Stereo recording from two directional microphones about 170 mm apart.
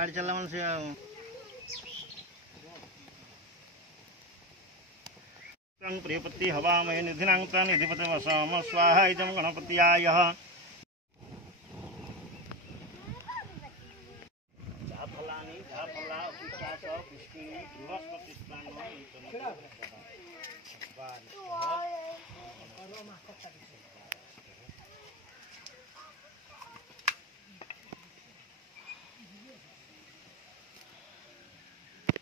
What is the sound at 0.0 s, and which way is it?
Speech, 45° right (ahead or behind).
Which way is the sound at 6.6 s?
60° right (ahead or behind).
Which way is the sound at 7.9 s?
25° right (ahead or behind).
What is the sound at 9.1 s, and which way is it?
A man's voice, 60° right (ahead or behind).